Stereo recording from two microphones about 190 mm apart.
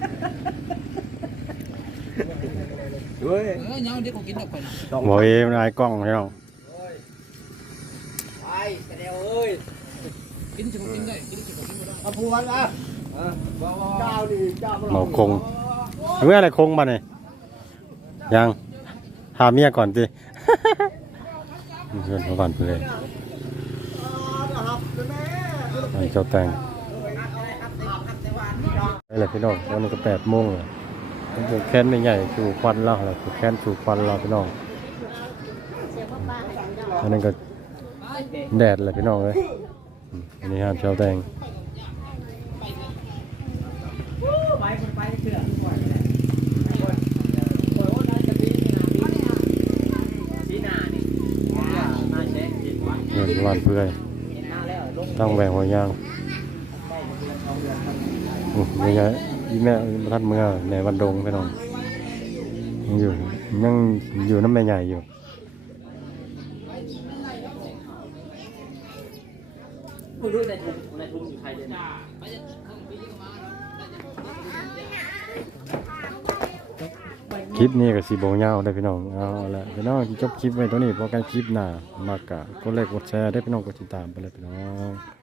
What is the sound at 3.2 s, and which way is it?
Speech, 5° right (ahead or behind).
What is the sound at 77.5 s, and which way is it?
Speech, 10° right (ahead or behind).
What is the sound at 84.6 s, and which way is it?
Speech, 15° right (ahead or behind).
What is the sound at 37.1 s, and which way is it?
Speech, 5° right (ahead or behind).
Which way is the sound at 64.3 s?
15° right (ahead or behind).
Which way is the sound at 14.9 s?
5° right (ahead or behind).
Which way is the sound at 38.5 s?
20° right (ahead or behind).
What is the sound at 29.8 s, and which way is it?
Speech, 5° right (ahead or behind).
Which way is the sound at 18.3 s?
Centre (ahead or behind).